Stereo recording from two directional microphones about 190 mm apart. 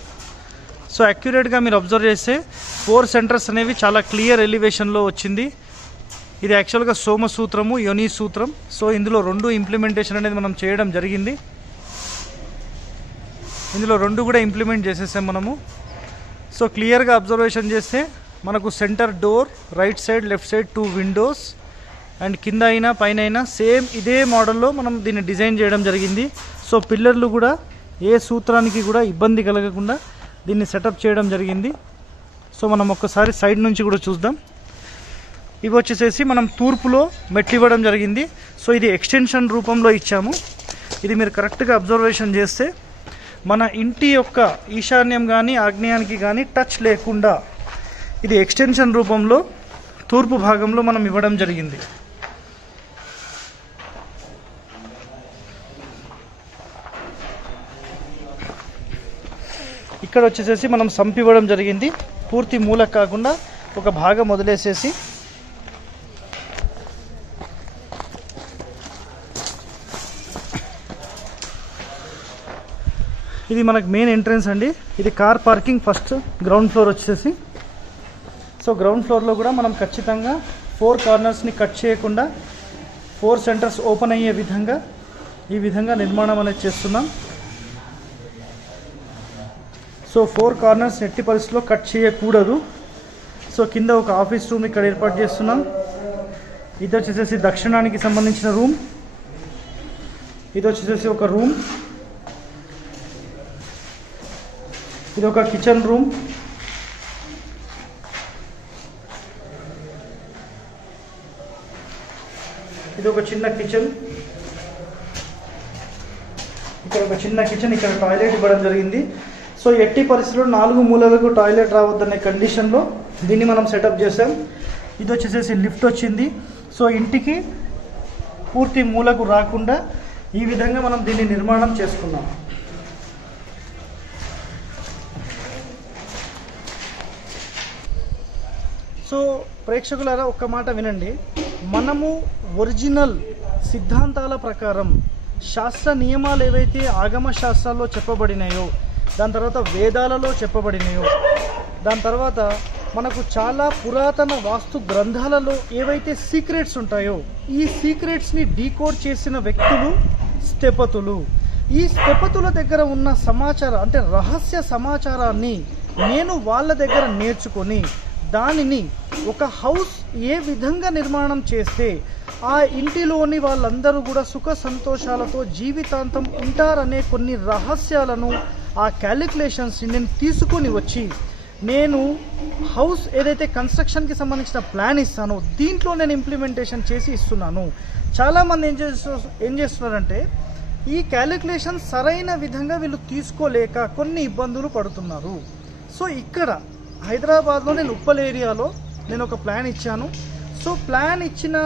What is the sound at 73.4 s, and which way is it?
Speech, centre (ahead or behind).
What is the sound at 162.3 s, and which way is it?
Speech, 20° right (ahead or behind).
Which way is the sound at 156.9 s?
20° right (ahead or behind).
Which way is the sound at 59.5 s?
10° right (ahead or behind).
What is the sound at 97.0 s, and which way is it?
A man's voice, 10° left (ahead or behind).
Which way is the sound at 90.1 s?
Centre (ahead or behind).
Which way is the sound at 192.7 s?
20° right (ahead or behind).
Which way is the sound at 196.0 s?
20° right (ahead or behind).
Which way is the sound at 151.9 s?
20° right (ahead or behind).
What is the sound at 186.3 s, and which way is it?
Speech, 10° right (ahead or behind).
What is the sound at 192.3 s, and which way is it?
A man's voice, centre (ahead or behind).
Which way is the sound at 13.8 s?
Centre (ahead or behind).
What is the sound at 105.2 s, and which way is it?
A man's voice, 10° right (ahead or behind).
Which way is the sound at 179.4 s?
25° right (ahead or behind).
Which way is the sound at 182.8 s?
5° right (ahead or behind).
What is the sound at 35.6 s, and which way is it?
Speech, 5° right (ahead or behind).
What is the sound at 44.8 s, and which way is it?
A man's voice, 5° left (ahead or behind).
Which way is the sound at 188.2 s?
30° right (ahead or behind).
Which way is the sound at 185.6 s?
25° right (ahead or behind).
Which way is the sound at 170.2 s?
25° right (ahead or behind).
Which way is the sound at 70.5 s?
10° left (ahead or behind).